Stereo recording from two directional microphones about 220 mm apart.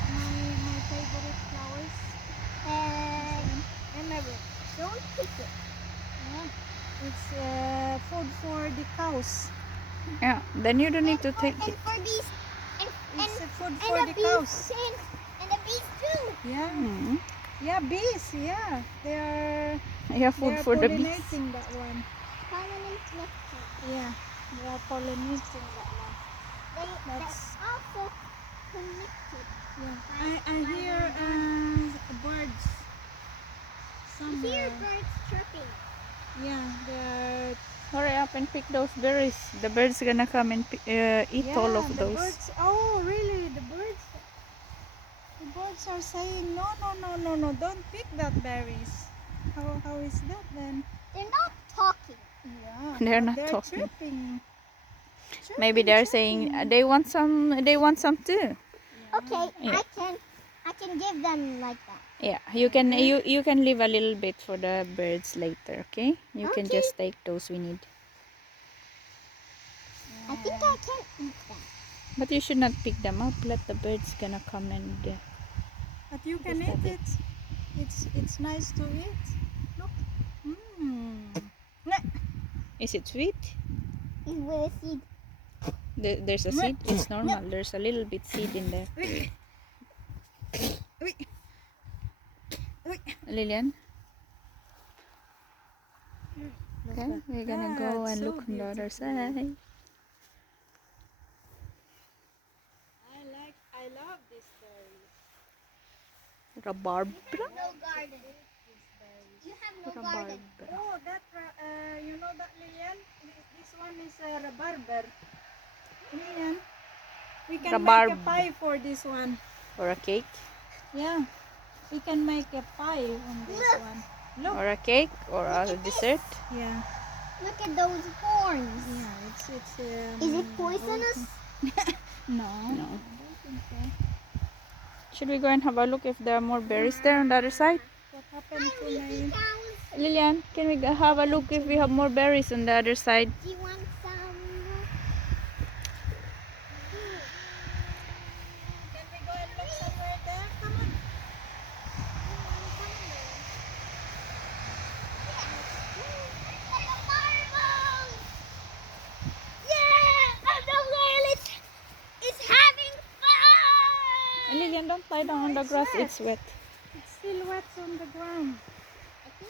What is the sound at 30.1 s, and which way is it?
Speech, 55° left (ahead or behind).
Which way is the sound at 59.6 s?
15° left (ahead or behind).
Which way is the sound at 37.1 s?
40° left (ahead or behind).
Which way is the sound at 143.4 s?
25° right (ahead or behind).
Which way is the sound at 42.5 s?
35° right (ahead or behind).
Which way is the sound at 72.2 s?
25° left (ahead or behind).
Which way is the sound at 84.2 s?
15° left (ahead or behind).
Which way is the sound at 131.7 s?
35° right (ahead or behind).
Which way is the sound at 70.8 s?
45° left (ahead or behind).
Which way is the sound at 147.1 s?
50° right (ahead or behind).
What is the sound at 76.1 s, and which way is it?
Speech, 35° left (ahead or behind).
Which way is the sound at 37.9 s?
15° left (ahead or behind).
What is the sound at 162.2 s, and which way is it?
Children playing, 55° left (ahead or behind).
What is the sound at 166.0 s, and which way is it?
Speech, 30° left (ahead or behind).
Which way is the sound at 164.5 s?
25° left (ahead or behind).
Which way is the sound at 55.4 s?
15° left (ahead or behind).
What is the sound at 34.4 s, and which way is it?
A child's voice, 55° left (ahead or behind).